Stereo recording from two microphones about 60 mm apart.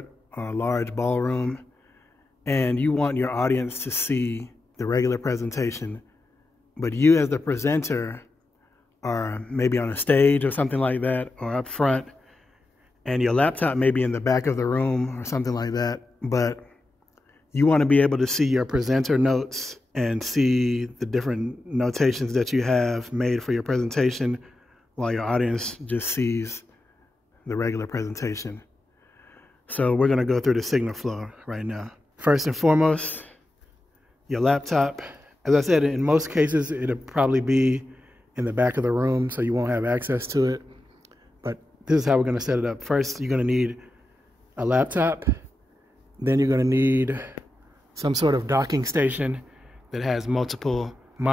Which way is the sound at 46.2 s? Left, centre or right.
Right.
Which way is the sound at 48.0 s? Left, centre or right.
Right.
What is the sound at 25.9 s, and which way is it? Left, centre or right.
Speech, left.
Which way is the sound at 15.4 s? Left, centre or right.
Left.